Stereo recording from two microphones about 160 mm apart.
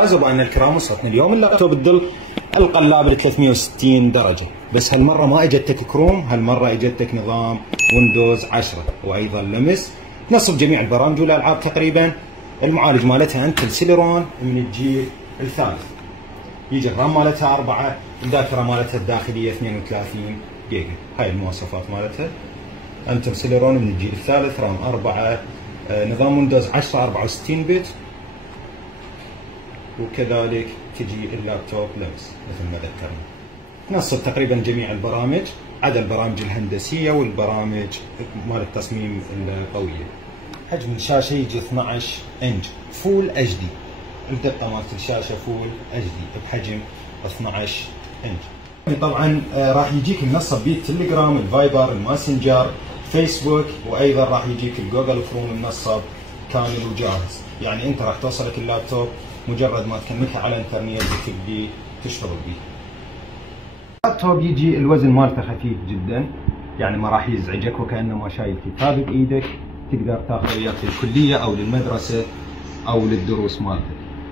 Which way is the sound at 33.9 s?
65° right (ahead or behind).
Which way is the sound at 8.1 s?
60° right (ahead or behind).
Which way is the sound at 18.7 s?
60° right (ahead or behind).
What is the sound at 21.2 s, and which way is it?
Speech, 70° right (ahead or behind).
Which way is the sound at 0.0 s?
85° right.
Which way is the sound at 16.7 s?
55° right (ahead or behind).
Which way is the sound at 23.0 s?
70° right (ahead or behind).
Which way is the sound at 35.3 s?
80° right.